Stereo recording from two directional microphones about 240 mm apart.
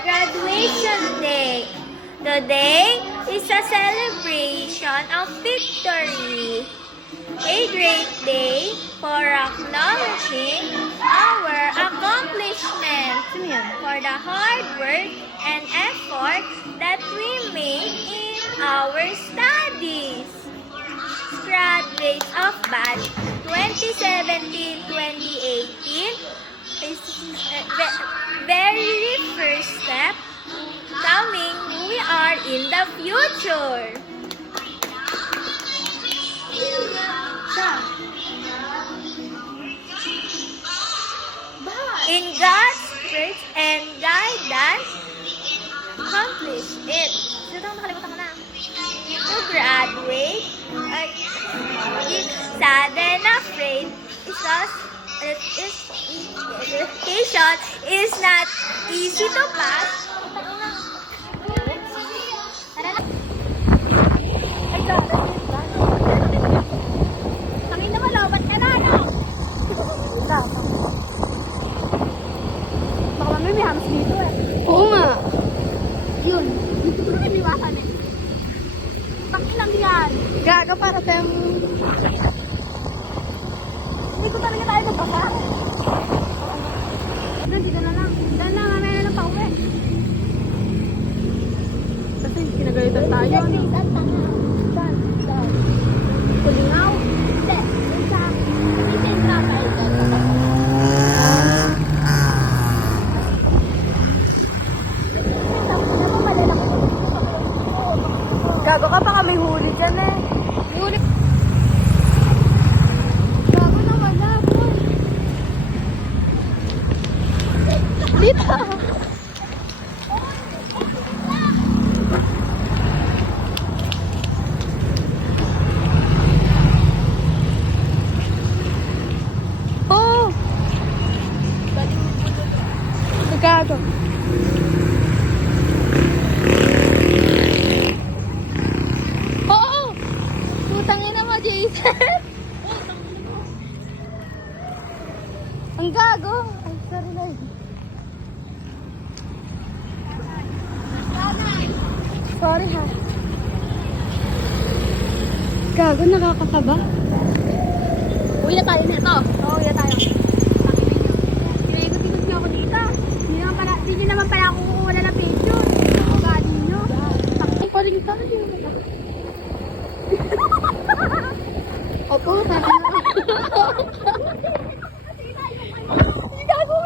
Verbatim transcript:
Graduation Day. Today is a celebration of victory. A great day for acknowledging our accomplishments, for the hard work and effort that we make in our studies. Graduates of batch twenty seventeen twenty eighteen is the very first step coming who we are in the future. In God's grace and guidance, accomplish it. To graduate, sad and afraid, education is not easy to pass. Oo nga. Yun. Dito ko naman iwasan eh. Pakilang yan. Gaga para tayong... Hindi ko talaga tayo nabasa. Doon, dito na lang. Doon lang, mamaya na lang pa uwi. Kasi kinagalitan tayo. Saan? Saan? Saan? Kulingaw? Hindi. Saan? Hindi sentral tayo doon. Gago ka pa kami huli dyan eh. Huli. Gago na wala po. Dito. Oh. Gago. Ang gago. Ay, sorry na. Sorry ha. Gago, nakakakaba. Uwi na tayo nito. Oo, uwi na tayo. Pinaikot-ikot niyo ako dito. Hindi naman pala, hindi naman pala ako kukuha na ng picture. Ako galing nyo. Takot pa rin ito. Opo, sabi na.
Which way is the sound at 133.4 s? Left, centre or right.
Centre.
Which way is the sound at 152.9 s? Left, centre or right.
Centre.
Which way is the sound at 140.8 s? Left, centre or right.
Centre.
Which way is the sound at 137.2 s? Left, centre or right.
Centre.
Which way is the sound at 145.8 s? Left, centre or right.
Centre.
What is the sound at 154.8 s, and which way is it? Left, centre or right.
Vehicle, centre.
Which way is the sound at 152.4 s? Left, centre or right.
Centre.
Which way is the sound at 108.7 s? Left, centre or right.
Centre.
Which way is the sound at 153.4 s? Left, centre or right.
Centre.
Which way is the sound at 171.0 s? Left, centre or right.
Centre.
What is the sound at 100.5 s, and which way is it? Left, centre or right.
Vehicle, centre.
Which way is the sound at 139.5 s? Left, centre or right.
Left.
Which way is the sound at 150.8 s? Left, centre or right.
Centre.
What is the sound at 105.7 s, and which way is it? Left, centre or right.
Vehicle, centre.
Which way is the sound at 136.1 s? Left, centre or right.
Centre.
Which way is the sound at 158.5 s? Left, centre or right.
Centre.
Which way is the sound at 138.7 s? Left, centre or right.
Centre.